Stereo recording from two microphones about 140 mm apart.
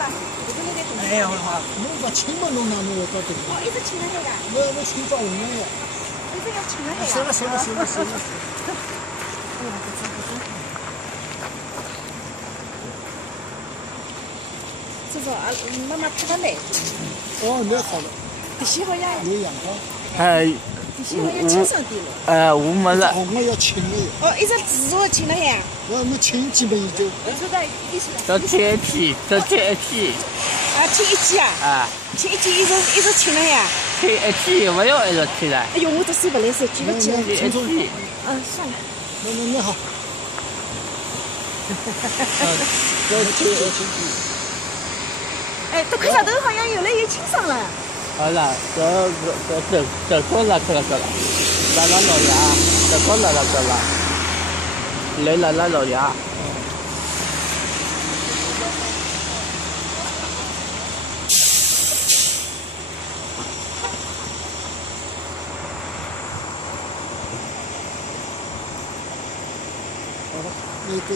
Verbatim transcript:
没有哈，侬不清嘛，侬哪能会到这个？我一直清了海的。我我清早五年呀。一直要清了海呀。行了行了行了行了。哎呀，这真不真好。这个啊，妈妈拍的美。哦，蛮好的。这些好像有阳光。哎。这些好像清爽点了。哎，我没是。我要清了。哦，一直自助清了海。我们清基本就。知道一起了。到天气，到天气。啊，清一季啊！啊，清一季一直一直清了呀。清一季不要一直清了。哎呦，我这手不来手，举不起来。清一季。嗯，算了。那那你好。要清要清。哎，这块上头好像越来越清爽了。好了，这这这这光了这个这了，拉拉老牙，这光拉拉这了，来拉拉老牙。好了，那个。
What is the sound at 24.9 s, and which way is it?
Speech, 70° right (ahead or behind).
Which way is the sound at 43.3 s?
50° right (ahead or behind).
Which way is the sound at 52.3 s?
40° right (ahead or behind).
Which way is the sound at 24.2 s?
70° right (ahead or behind).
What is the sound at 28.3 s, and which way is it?
Speech, 25° right (ahead or behind).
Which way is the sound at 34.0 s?
20° right (ahead or behind).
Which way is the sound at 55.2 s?
35° right (ahead or behind).